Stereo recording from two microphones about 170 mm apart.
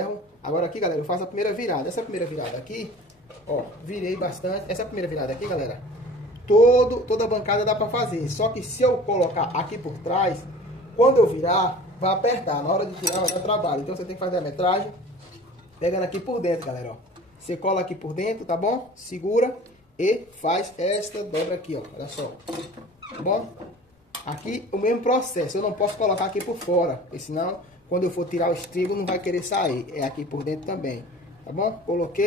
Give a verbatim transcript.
Agora aqui, galera, eu faço a primeira virada. Essa primeira virada aqui, ó, virei bastante. Essa primeira virada aqui, galera, todo, toda a bancada dá pra fazer. Só que se eu colocar aqui por trás, quando eu virar, vai apertar. Na hora de tirar, vai dar trabalho. Então você tem que fazer a metragem pegando aqui por dentro, galera, ó. Você cola aqui por dentro, tá bom? Segura e faz esta dobra aqui, ó. Olha só. Tá bom? Aqui o mesmo processo. Eu não posso colocar aqui por fora, porque senão, quando eu for tirar o estribo, não vai querer sair. É aqui por dentro também. Tá bom? Coloquei.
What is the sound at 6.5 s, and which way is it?
Speech, 55° left (ahead or behind).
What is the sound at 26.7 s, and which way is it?
Speech, 50° left (ahead or behind).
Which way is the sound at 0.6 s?
45° left (ahead or behind).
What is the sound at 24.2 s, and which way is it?
Speech, 50° left (ahead or behind).